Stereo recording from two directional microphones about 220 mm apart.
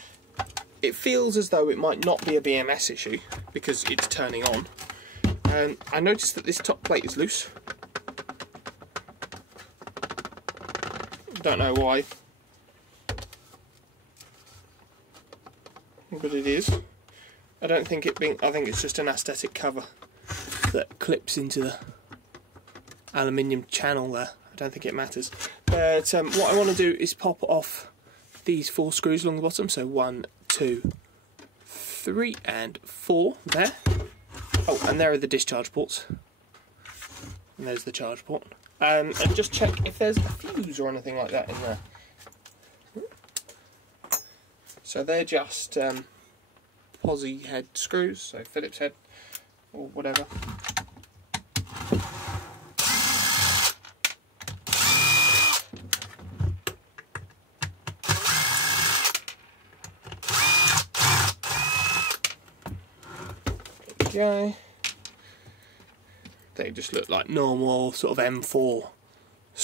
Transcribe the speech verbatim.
It feels as though it might not be a B M S issue because it's turning on. Um, I noticed that this top plate is loose. Don't know why, but it is. I don't think it being. I think it's just an aesthetic cover that clips into the aluminium channel there. I don't think it matters. But um, what I want to do is pop off these four screws along the bottom. So one, two, three, and four there. Oh, and there are the discharge ports. And there's the charge port. Um, and just check if there's a fuse or anything like that in there. So they're just um, posi head screws, so Phillips head or whatever. There we go. They just look like normal sort of M four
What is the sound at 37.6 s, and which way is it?
Speech, 40° right (ahead or behind).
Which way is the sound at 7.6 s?
10° right (ahead or behind).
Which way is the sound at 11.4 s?
35° right (ahead or behind).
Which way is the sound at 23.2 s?
45° right (ahead or behind).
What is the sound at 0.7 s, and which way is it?
Speech, 50° right (ahead or behind).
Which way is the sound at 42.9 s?
45° right (ahead or behind).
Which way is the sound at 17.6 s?
40° right (ahead or behind).